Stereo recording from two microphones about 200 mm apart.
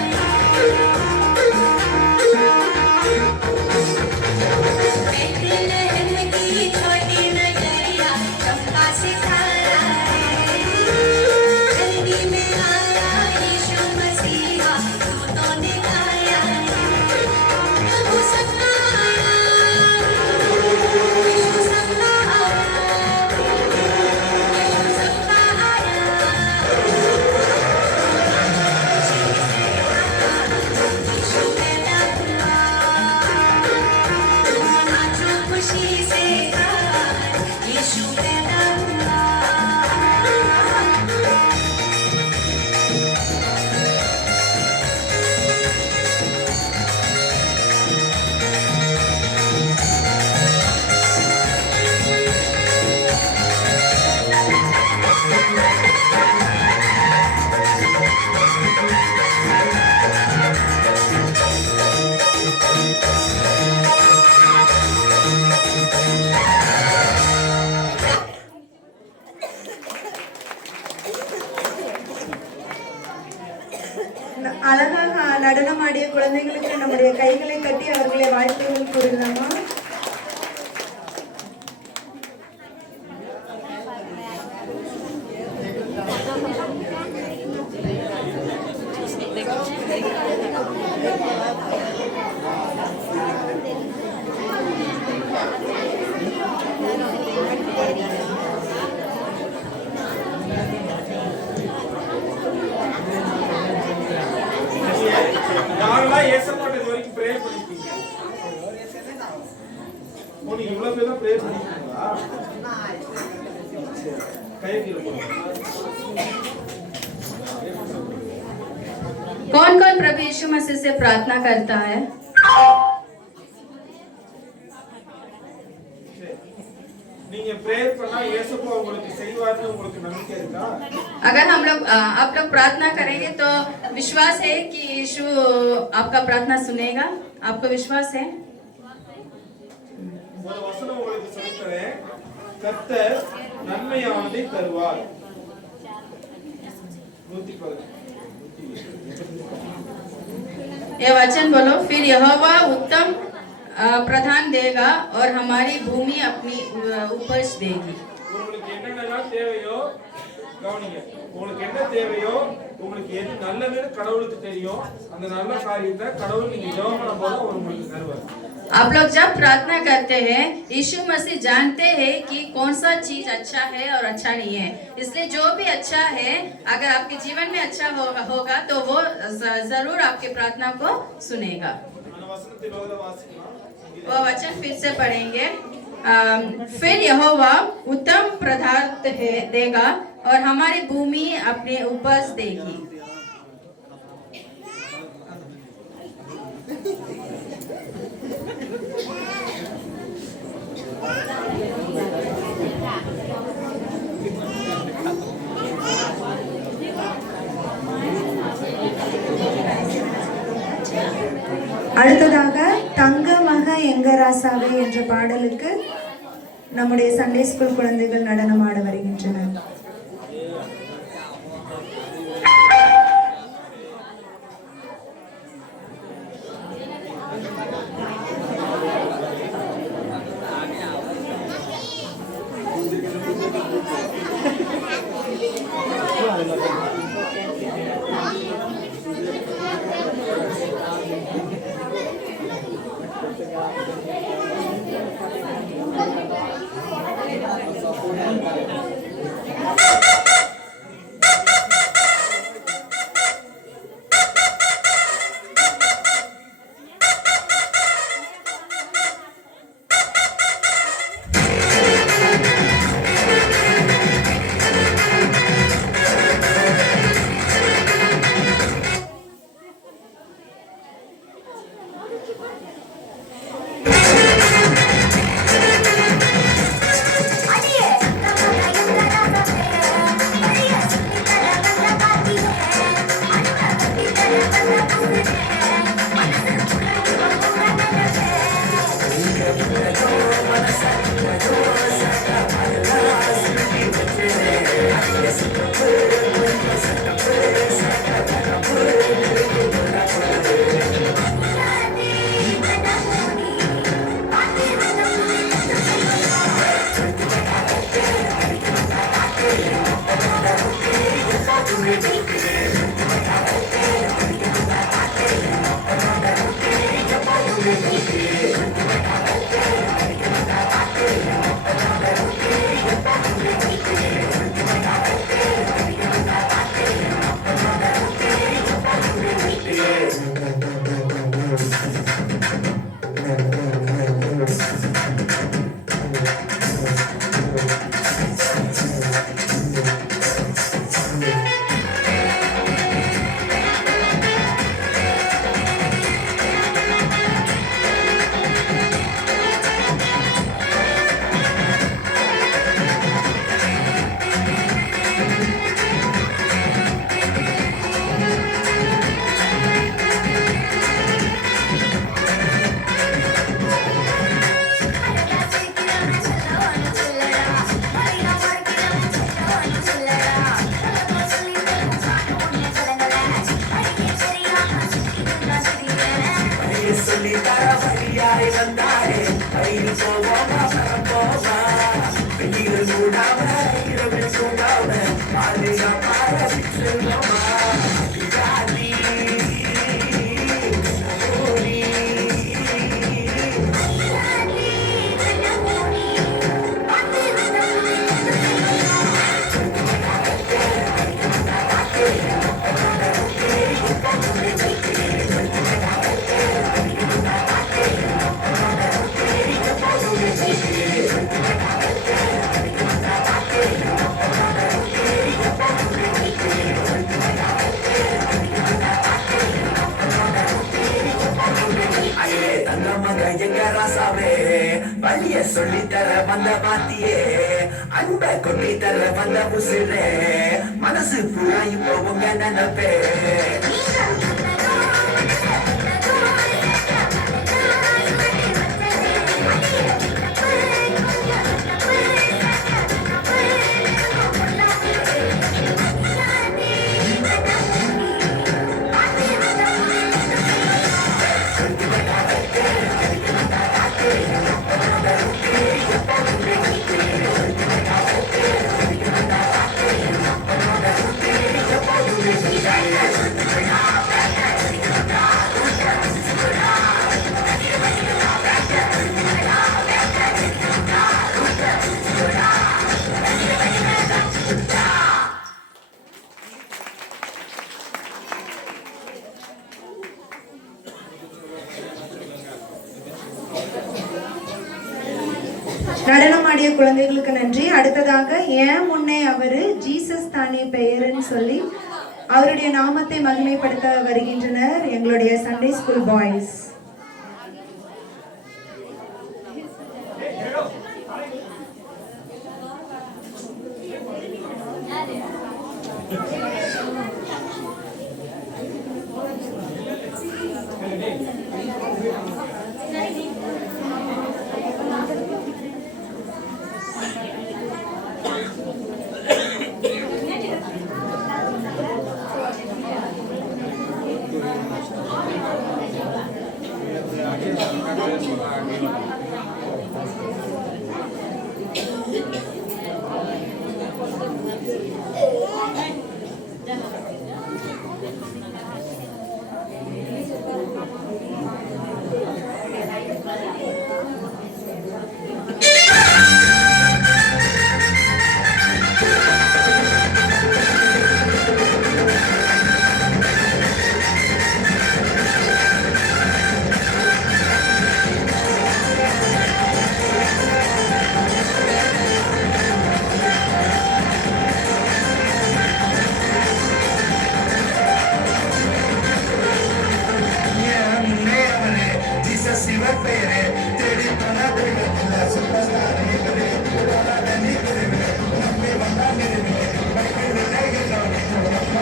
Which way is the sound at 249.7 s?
55° left (ahead or behind).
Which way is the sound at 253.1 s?
55° left (ahead or behind).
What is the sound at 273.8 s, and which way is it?
Music, 55° left (ahead or behind).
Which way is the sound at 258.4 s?
55° left (ahead or behind).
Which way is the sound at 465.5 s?
60° left (ahead or behind).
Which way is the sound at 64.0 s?
55° left (ahead or behind).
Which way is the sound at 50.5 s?
60° left (ahead or behind).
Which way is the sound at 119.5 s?
60° left (ahead or behind).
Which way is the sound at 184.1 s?
60° left (ahead or behind).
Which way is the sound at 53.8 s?
55° left (ahead or behind).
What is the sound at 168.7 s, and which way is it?
A woman's voice, 55° left (ahead or behind).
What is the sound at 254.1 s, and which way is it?
Chicken, 55° left (ahead or behind).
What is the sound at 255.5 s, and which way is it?
Honk, 55° left (ahead or behind).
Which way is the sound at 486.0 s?
60° left (ahead or behind).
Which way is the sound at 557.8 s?
55° left (ahead or behind).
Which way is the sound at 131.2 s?
60° left (ahead or behind).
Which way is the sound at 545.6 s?
55° left (ahead or behind).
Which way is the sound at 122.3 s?
60° left (ahead or behind).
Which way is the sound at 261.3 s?
55° left (ahead or behind).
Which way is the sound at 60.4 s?
60° left (ahead or behind).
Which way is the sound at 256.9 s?
55° left (ahead or behind).